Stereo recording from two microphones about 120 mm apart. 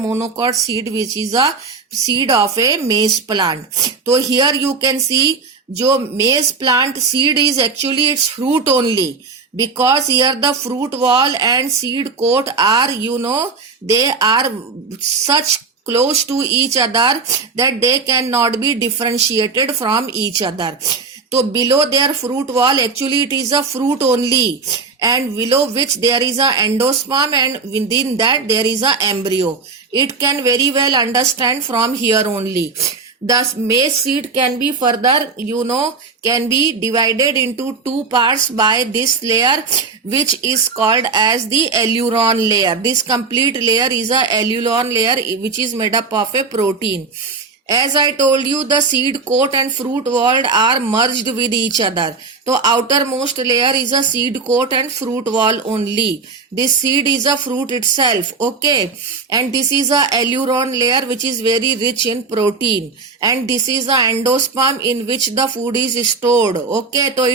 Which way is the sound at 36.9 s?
30° right (ahead or behind).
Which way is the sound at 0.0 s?
25° right (ahead or behind).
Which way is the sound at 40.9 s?
30° right (ahead or behind).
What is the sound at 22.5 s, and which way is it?
A woman's voice, 25° right (ahead or behind).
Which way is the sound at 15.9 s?
20° right (ahead or behind).